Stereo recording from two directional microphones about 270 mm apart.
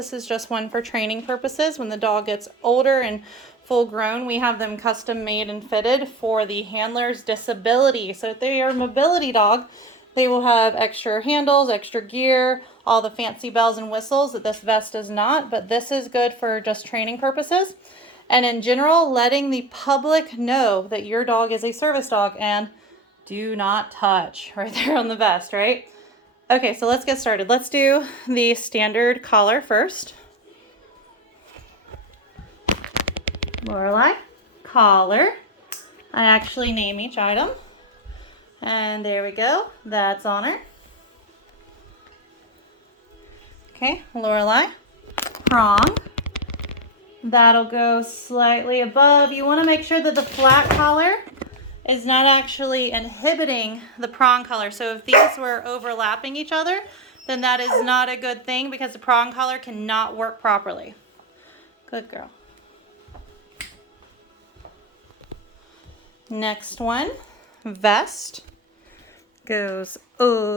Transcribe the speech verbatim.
This is just one for training purposes. When the dog gets older and full grown, we have them custom made and fitted for the handler's disability. So if they are a mobility dog, they will have extra handles, extra gear, all the fancy bells and whistles that this vest does not, but this is good for just training purposes. And in general, letting the public know that your dog is a service dog and do not touch right there on the vest, right? Okay, so let's get started. Let's do the standard collar first. Lorelei, collar. I actually name each item. And there we go. That's on her. Okay, Lorelei, prong. That'll go slightly above. You want to make sure that the flat collar is not actually inhibiting the prong collar. So if these were overlapping each other, then that is not a good thing because the prong collar cannot work properly. Good girl. Next one, vest, goes over.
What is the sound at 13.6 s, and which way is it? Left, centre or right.
A woman's voice, centre.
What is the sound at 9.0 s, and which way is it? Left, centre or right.
A woman's voice, centre.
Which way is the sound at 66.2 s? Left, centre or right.
Centre.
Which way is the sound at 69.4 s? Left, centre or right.
Centre.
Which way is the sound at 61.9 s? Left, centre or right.
Centre.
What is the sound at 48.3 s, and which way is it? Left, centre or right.
Speech, left.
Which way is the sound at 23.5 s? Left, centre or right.
Centre.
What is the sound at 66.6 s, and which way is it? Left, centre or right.
A woman's voice, centre.